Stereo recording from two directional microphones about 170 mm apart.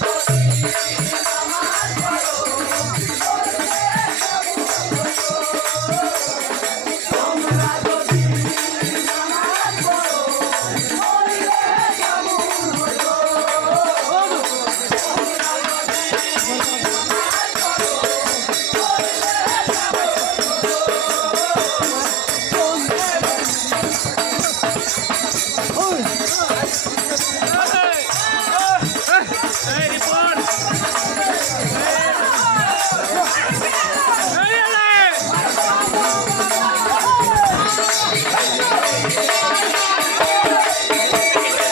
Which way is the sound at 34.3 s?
90° right.